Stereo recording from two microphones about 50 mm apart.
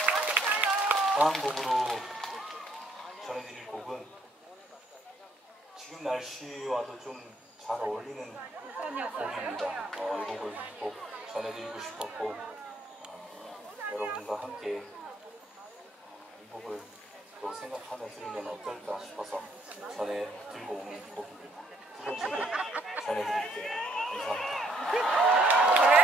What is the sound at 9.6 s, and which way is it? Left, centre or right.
A man's voice, centre.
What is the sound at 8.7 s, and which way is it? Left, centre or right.
Speech, right.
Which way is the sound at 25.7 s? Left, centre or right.
Right.